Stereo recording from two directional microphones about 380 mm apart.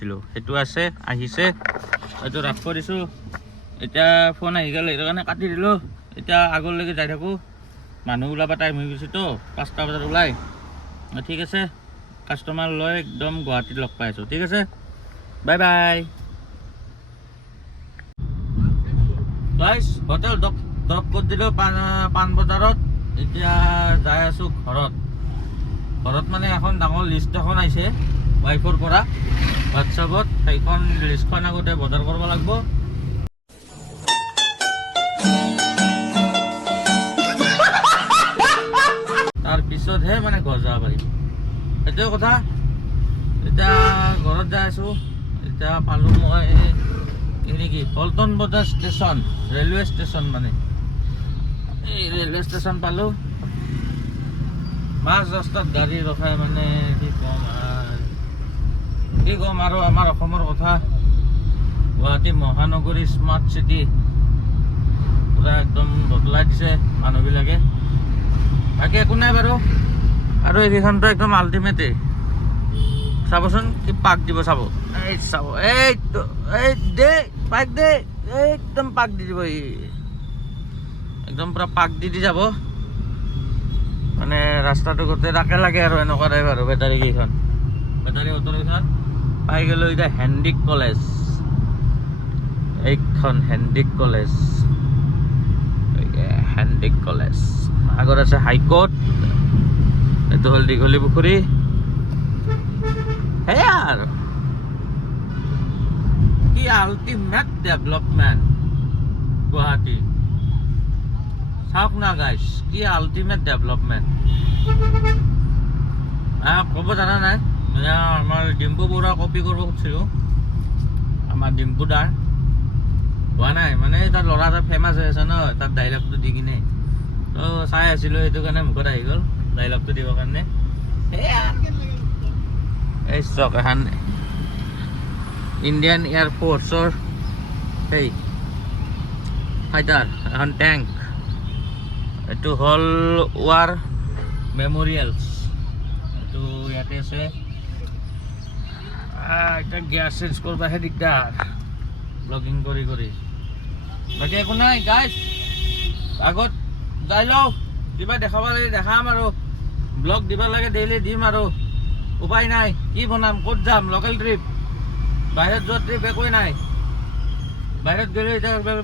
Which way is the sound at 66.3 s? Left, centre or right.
Centre.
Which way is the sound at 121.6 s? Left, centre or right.
Centre.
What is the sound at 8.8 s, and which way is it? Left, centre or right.
Speech, centre.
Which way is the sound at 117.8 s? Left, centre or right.
Centre.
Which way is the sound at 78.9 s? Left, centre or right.
Centre.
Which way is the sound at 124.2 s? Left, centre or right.
Centre.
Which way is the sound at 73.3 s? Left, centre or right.
Centre.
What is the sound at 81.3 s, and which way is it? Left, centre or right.
Speech, centre.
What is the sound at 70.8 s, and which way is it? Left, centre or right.
Speech, centre.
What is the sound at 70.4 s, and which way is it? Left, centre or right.
A man's voice, centre.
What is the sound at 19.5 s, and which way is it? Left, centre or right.
Speech, centre.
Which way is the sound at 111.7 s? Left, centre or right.
Centre.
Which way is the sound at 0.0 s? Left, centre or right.
Centre.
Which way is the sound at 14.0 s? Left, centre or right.
Centre.